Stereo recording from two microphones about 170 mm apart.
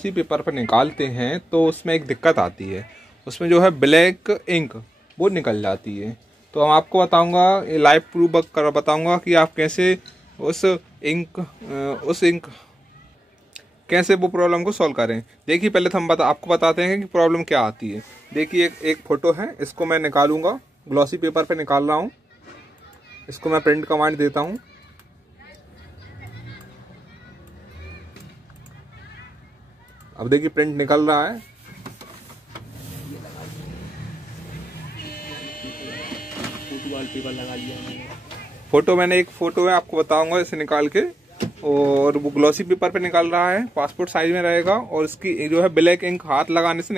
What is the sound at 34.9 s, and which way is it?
Sheep, 60° left (ahead or behind).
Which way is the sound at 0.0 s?
5° left (ahead or behind).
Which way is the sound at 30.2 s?
25° right (ahead or behind).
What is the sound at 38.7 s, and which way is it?
Speech, 10° right (ahead or behind).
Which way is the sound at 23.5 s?
15° right (ahead or behind).